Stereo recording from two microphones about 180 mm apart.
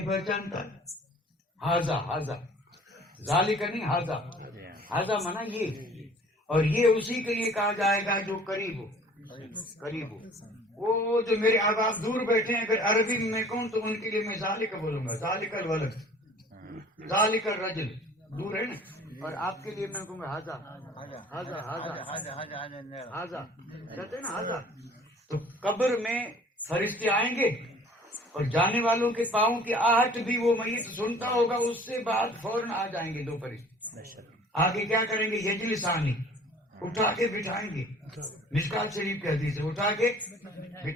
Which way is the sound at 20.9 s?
30° left (ahead or behind).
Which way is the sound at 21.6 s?
10° left (ahead or behind).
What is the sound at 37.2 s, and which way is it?
A man's voice, 15° left (ahead or behind).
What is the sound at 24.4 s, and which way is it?
Speech, 50° right (ahead or behind).